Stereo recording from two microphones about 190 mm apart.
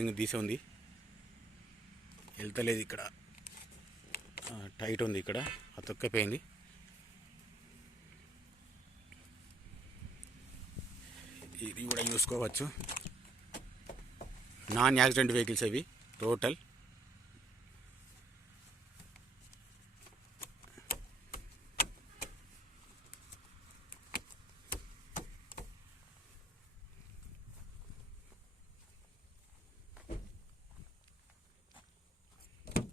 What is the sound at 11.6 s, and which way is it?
Speech, 10° left (ahead or behind).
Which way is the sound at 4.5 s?
20° left (ahead or behind).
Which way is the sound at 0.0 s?
5° left (ahead or behind).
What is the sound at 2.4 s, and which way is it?
Speech, 10° left (ahead or behind).